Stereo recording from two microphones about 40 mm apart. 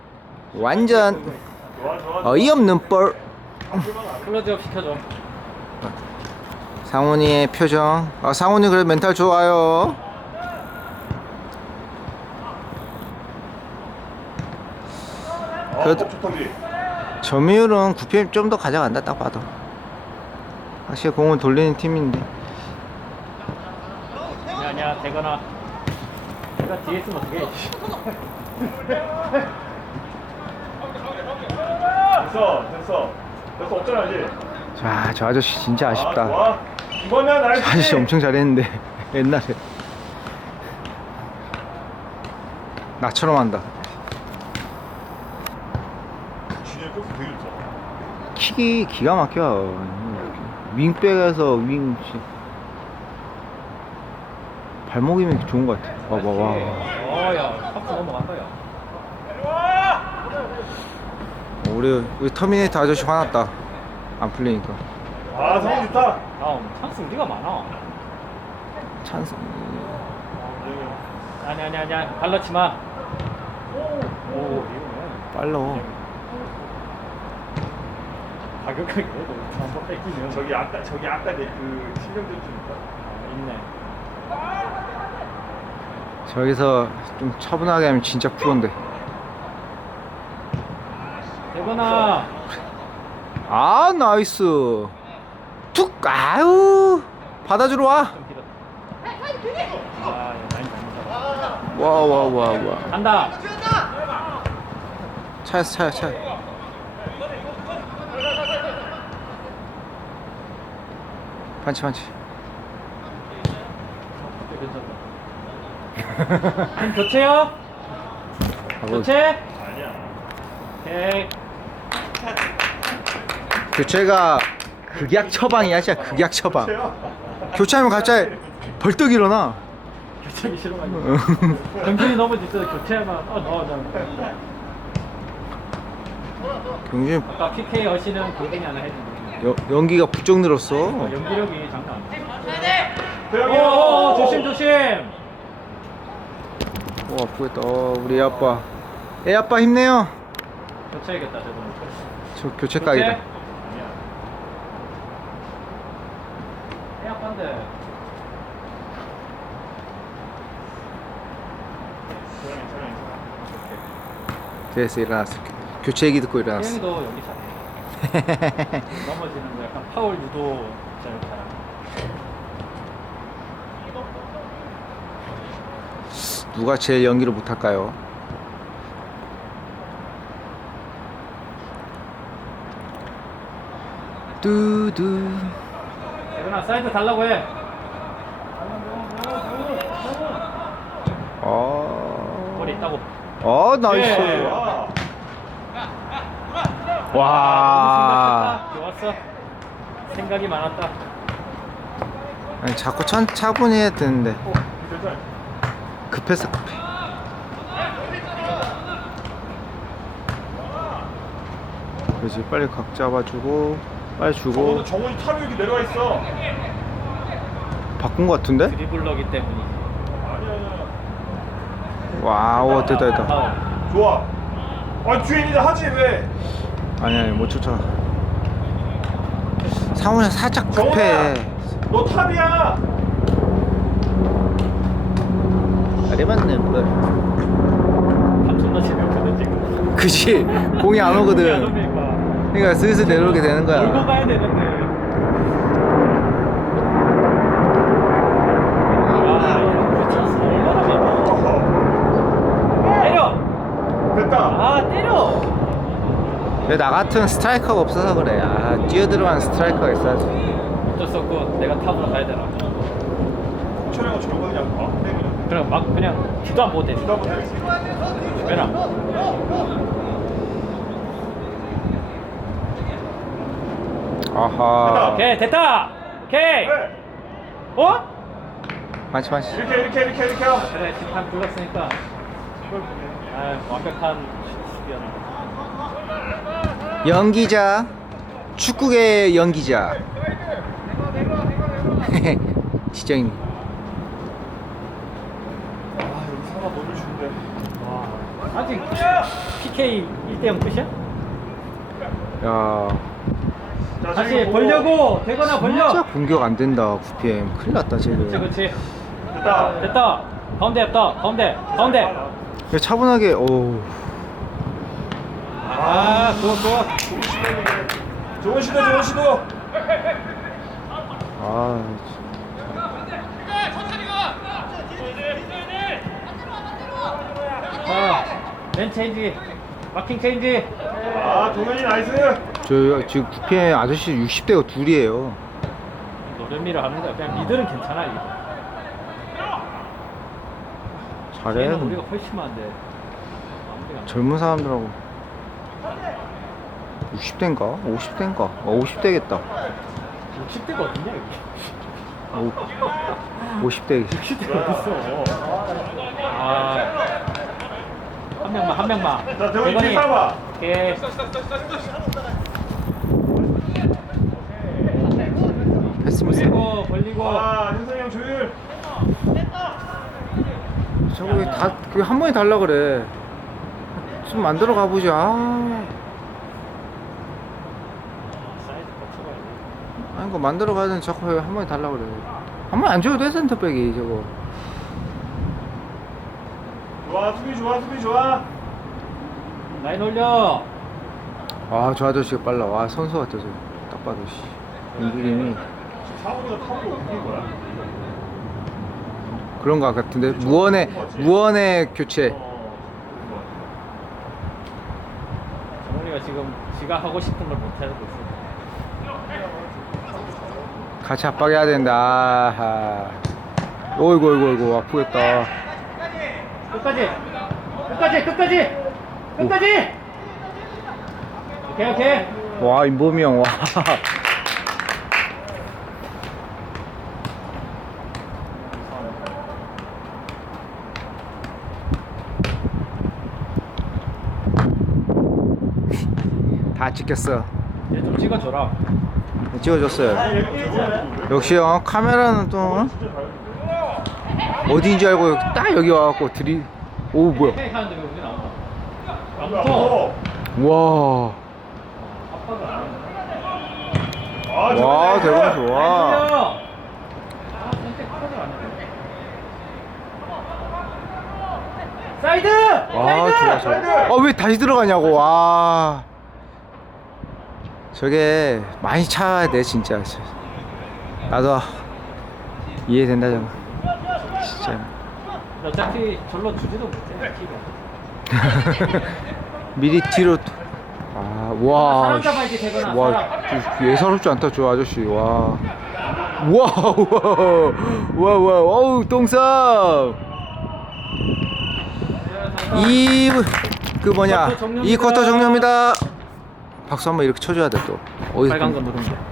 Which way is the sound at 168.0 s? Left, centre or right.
Centre.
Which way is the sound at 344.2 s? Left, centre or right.
Centre.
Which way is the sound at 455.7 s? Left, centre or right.
Right.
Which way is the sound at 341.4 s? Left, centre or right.
Left.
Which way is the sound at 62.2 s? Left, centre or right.
Centre.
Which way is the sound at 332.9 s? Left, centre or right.
Right.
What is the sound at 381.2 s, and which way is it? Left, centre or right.
Speech, right.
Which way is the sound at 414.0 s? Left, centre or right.
Right.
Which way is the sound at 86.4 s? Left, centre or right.
Right.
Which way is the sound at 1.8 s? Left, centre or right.
Centre.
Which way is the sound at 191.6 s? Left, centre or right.
Left.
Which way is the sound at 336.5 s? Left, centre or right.
Right.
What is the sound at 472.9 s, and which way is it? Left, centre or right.
Speech, centre.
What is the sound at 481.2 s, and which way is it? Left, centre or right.
Speech, centre.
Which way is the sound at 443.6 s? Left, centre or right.
Right.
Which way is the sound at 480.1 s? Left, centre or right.
Centre.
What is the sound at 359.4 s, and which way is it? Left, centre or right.
A man's voice, right.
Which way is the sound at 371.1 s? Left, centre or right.
Right.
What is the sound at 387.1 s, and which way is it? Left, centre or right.
Speech, right.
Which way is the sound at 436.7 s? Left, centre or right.
Centre.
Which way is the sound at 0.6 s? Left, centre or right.
Centre.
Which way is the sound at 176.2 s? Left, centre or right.
Centre.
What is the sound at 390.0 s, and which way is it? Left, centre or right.
A man's voice, right.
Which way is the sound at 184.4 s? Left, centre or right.
Left.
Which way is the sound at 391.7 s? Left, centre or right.
Right.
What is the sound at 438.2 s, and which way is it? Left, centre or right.
Speech, right.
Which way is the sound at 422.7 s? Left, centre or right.
Right.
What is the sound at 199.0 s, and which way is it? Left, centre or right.
Speech, right.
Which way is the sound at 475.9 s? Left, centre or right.
Right.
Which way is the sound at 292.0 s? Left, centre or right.
Centre.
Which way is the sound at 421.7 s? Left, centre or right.
Right.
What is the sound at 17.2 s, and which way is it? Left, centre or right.
Speech, centre.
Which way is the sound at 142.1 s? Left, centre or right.
Centre.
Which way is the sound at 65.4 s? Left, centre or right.
Right.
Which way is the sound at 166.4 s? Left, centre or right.
Centre.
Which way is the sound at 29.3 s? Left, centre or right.
Centre.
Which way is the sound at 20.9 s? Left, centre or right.
Centre.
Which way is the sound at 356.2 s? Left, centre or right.
Right.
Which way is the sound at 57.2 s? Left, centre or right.
Centre.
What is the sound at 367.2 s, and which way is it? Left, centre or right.
Speech, right.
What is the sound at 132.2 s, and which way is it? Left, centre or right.
Speech, right.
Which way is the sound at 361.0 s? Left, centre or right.
Centre.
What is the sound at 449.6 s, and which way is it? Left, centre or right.
Basketball bounce, centre.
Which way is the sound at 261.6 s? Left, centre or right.
Right.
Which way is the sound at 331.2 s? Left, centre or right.
Centre.